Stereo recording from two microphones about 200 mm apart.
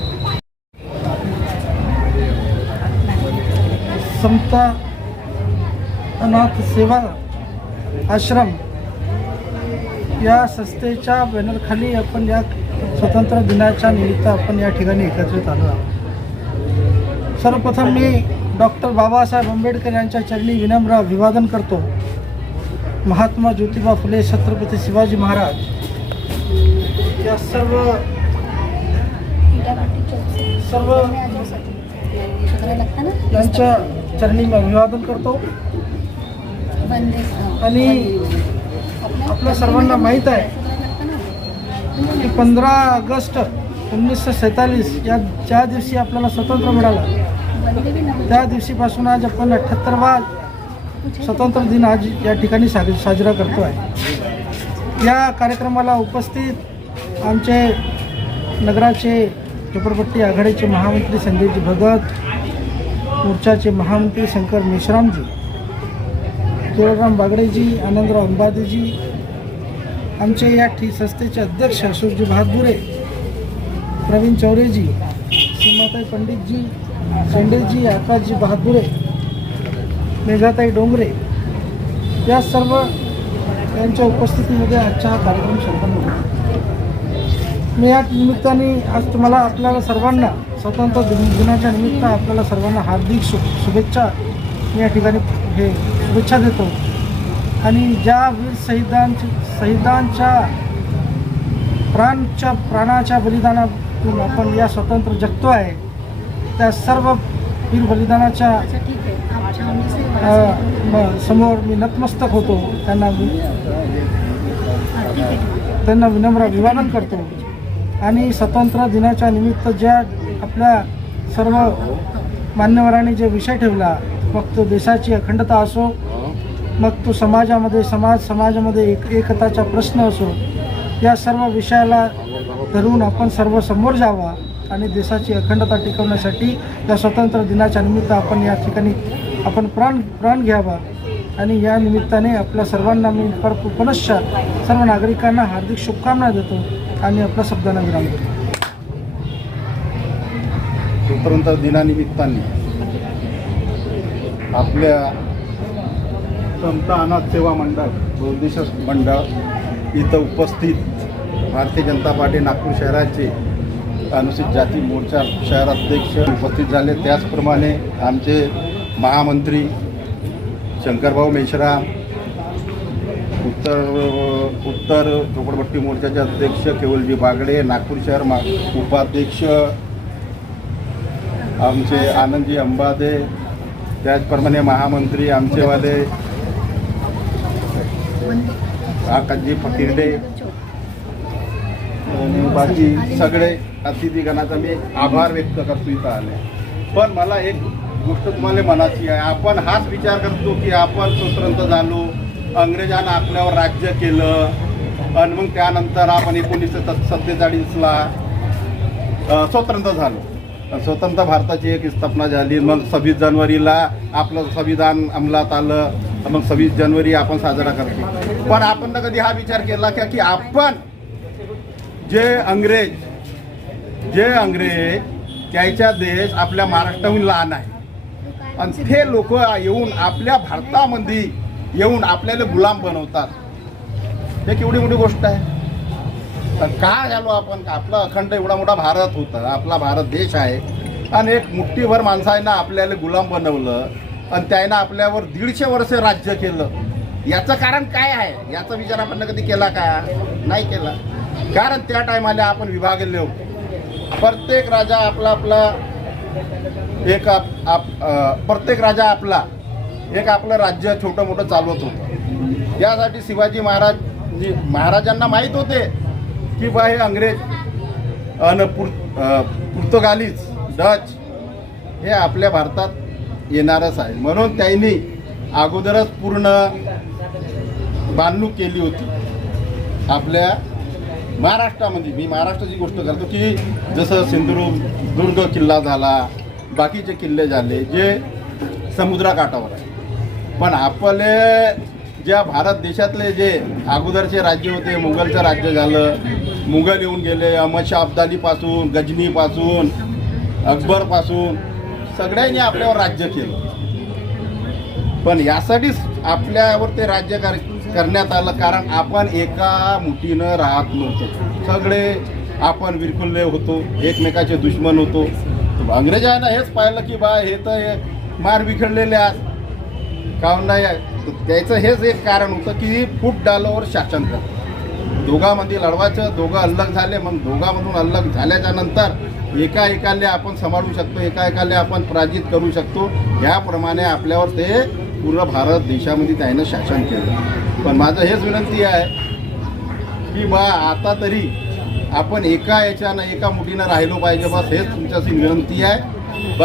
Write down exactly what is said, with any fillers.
समता अनाथ सेवा आश्रम या संस्थेच्या बॅनरखाली आपण या स्वतंत्र दिनाच्या निमित्त आपण या ठिकाणी एकत्रित आलो आहोत. सर्वप्रथम मी डॉक्टर बाबासाहेब आंबेडकर यांच्या चरणी विनम्र अभिवादन करतो. महात्मा ज्योतिबा फुले, छत्रपती शिवाजी महाराज या सर्व सर्व यांच्या चरणी मी अभिवादन करतो. आणि आपल्या सर्वांना माहीत आहे की पंधरा ऑगस्ट एकोणीसशे सैंतालीस या ज्या दिवशी आपल्याला स्वतंत्र मिळालं त्या दिवशीपासून आज आपण अठ्ठ्याहत्तरवा स्वतंत्र दिन आज या ठिकाणी साज साजरा करतो आहे. या कार्यक्रमाला उपस्थित आमचे नगराचे झोपडपट्टी आघाडीचे महामंत्री संजयजी भगत, मोर्चाचे महामंत्री शंकर मेश्रामजी, केवळराम बागडेजी, आनंदराव अंबादेजी, आमचे या ठी संस्थेचे अध्यक्ष अशोकजी बहादुरे, प्रवीण चौरेजी, सीमाताई पंडितजी, शेंडेजी, आकाशजी बहादुरे, मेघाताई डोंगरे या सर्व यांच्या उपस्थितीमध्ये आजचा हा कार्यक्रम संपन्न होतो. मी या निमित्ताने आज तुम्हाला आपल्याला सर्वांना स्वतंत्र दिनाच्या निमित्त आपल्याला सर्वांना हार्दिक शु शुभेच्छा मी या ठिकाणी हे शुभेच्छा देतो. आणि ज्या वीर शहीदांची शहीदांच्या प्राणच्या प्राणाच्या बलिदानातून आपण या स्वतंत्र जगतो आहे त्या सर्व वीर बलिदानाच्या समोर मी नतमस्तक होतो. त्यांना त्यांना विनम्र अभिवादन करतो. आणि स्वतंत्र दिनाच्या निमित्त ज्या आपल्या सर्व मान्यवरांनी जे विषय ठेवला, मग तो देशाची अखंडता असो, मग तो समाजामध्ये समाज समाजामध्ये एक एकताचा प्रश्न असो, या सर्व विषयाला धरून आपण सर्व समोर जावा आणि देशाची अखंडता टिकवण्यासाठी या स्वतंत्र दिनाच्या निमित्त आपण या ठिकाणी आपण प्राण प्राण घ्यावा. आणि या निमित्ताने आपल्या सर्वांना मी पुनश्च सर्व नागरिकांना हार्दिक शुभकामना देतो आणि आपल्या शब्दांना विराम देतो. स्वतंत्र दिनानिमित्ताने आपल्या समता अनाथ सेवा मंडळ बहुउद्देश मंडळ इथं उपस्थित भारतीय जनता पार्टी नागपूर शहराचे अनुसूचित जाती मोर्चा शहराध्यक्ष उपस्थित झाले. त्याचप्रमाणे आमचे महामंत्री शंकरभाऊ मेश्राम, उत्तर उत्तर झोपडपट्टी मोर्चाचे अध्यक्ष केवलजी बागडे, नागपूर शहर मा उपाध्यक्ष आमचे आनंदजी अंबादे, त्याचप्रमाणे महामंत्री आमचेवाले आकाशजी फकिर्डे, आणि बाकी सगळे अतिथीगणाचा मी आभार व्यक्त करतो इथं आले. पण मला एक गोष्ट तुम्हाला म्हणायची आहे, आपण हाच विचार करतो की आपण स्वतंत्र झालो, अंग्रेजांना आपल्यावर राज्य केलं आणि मग त्यानंतर आपण एकोणीसशे सत्तेचाळीसला स्वतंत्र झालो. स्वतंत्र भारताची एक स्थापना झाली. मग सव्वीस जानेवारीला आपलं संविधान अंमलात आलं. मग सव्वीस जानेवारी आपण साजरा करतो. पण आपण तर कधी हा विचार केला का की आपण जे अंग्रेज जे अंग्रेज त्याचा देश आपल्या महाराष्ट्राहून लहान आहे आणि ते लोक येऊन आपल्या भारतामध्ये येऊन आपल्याला गुलाम बनवतात. हे केवढी मोठी गोष्ट आहे. तर का झालो आपण, आपला अखंड एवढा मोठा भारत होता, आपला भारत देश आहे आणि एक मुठ्ठीभर माणसांना आपल्याला गुलाम बनवलं आणि त्यानं आपल्यावर दीडशे वर्ष राज्य केलं. याचं कारण काय आहे याचा विचार आपण कधी केला का? नाही केला. कारण त्या टायमाला आपण विभागले होते. प्रत्येक राजा आपला आपला एक आप, आप प्रत्येक राजा आपला एक आपलं राज्य छोटं मोठं चालवत होतं. यासाठी शिवाजी महाराज महाराजांना माहीत होते की बा हे अंग्रेज आणि पुर्तगालीज डच हे आपल्या भारतात येणारच आहे. म्हणून त्यांनी अगोदरच पूर्ण बांधणूक केली होती आपल्या महाराष्ट्रामध्ये. मी महाराष्ट्राची गोष्ट करतो की जसं सिंधुदुर्ग किल्ला झाला, बाकीचे किल्ले झाले जे समुद्रकाठावर आहे. पण आपले ज्या भारत देशातले जे अगोदरचे राज्य होते, मुघलचं राज्य झालं, मुघल येऊन गेले. अहमद शाह अब्दालीपासून, गजनीपासून, अकबरपासून सगळ्यांनी आपल्यावर राज्य केलं. पण यासाठीच आपल्यावर ते राज्य कर करण्यात आलं कारण आपण एका मुठीनं राहत नव्हतो. सगळे आपण विरकुल्ले होतो, एकमेकाचे दुश्मन होतो. अंग्रेजांना हेच पाहिलं की बा हे तर मार विखरलेले आहेत काहून नाही. त्याचं हेच एक कारण होतं की फूट डालावर शासन कर. दोघांमध्ये लढवायचं, दोघं अलग झाले. मग दोघांमधून अलग झाल्याच्या नंतर एका एकाले आपण सांभाळू शकतो, एका एकाले आपण पराजित करू शकतो. याप्रमाणे आपल्यावर ते पूर्ण भारत देशामध्ये त्यानं शासन केलं. पण माझं हेच विनंती आहे की बा आता तरी आपण एका याच्यानं एका मुठीनं राहिलो पाहिजे. बस हेच तुमच्याशी विनंती आहे.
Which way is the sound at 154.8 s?
20° left (ahead or behind).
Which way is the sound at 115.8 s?
5° left (ahead or behind).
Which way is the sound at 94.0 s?
Centre (ahead or behind).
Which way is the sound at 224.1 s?
10° left (ahead or behind).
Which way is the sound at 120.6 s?
5° left (ahead or behind).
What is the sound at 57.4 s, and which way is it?
A woman's voice, 5° left (ahead or behind).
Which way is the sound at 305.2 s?
20° left (ahead or behind).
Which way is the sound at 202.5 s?
5° left (ahead or behind).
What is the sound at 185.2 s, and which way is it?
A man's voice, 10° left (ahead or behind).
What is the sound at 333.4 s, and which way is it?
A man's voice, 20° left (ahead or behind).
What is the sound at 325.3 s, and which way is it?
A man's voice, 20° left (ahead or behind).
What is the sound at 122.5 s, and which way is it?
Speech, 5° left (ahead or behind).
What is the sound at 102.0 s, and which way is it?
Speech, 5° left (ahead or behind).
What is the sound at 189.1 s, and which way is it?
A man's voice, 15° left (ahead or behind).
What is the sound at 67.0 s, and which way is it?
Speech, 25° left (ahead or behind).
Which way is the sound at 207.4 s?
10° left (ahead or behind).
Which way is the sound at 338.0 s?
20° left (ahead or behind).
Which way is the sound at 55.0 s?
5° left (ahead or behind).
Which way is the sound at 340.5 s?
20° left (ahead or behind).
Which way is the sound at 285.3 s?
20° left (ahead or behind).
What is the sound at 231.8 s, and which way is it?
A man's voice, 20° left (ahead or behind).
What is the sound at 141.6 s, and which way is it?
A woman's voice, 5° left (ahead or behind).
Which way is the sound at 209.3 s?
10° left (ahead or behind).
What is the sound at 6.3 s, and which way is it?
A woman's voice, 5° left (ahead or behind).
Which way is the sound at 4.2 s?
5° left (ahead or behind).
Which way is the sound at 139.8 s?
5° left (ahead or behind).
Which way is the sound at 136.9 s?
5° left (ahead or behind).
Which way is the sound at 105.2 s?
5° left (ahead or behind).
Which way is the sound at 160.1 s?
15° left (ahead or behind).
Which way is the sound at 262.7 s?
20° left (ahead or behind).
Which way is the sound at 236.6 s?
20° left (ahead or behind).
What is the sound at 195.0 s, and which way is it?
A man's voice, 10° left (ahead or behind).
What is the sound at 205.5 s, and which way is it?
Speech, 5° left (ahead or behind).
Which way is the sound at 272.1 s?
15° left (ahead or behind).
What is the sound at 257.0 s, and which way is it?
Speech, 20° left (ahead or behind).